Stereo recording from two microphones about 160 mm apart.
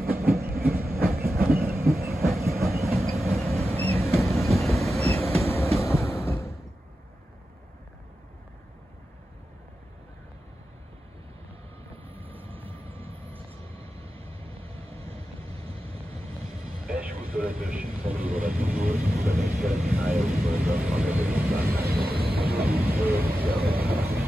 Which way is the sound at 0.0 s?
65° right (ahead or behind).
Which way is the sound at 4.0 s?
Centre (ahead or behind).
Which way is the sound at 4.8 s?
Centre (ahead or behind).